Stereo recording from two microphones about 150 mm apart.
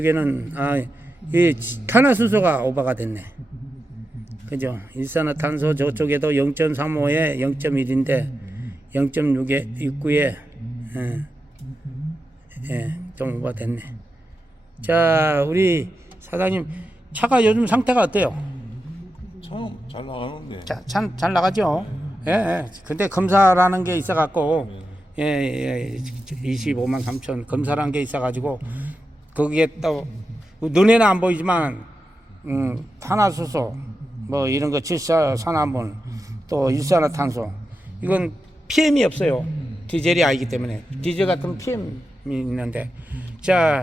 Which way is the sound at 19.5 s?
35° left (ahead or behind).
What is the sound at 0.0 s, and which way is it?
Speech, 15° right (ahead or behind).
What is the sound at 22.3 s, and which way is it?
A man's voice, 10° right (ahead or behind).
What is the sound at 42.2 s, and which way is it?
Speech, 5° right (ahead or behind).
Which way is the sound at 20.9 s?
Centre (ahead or behind).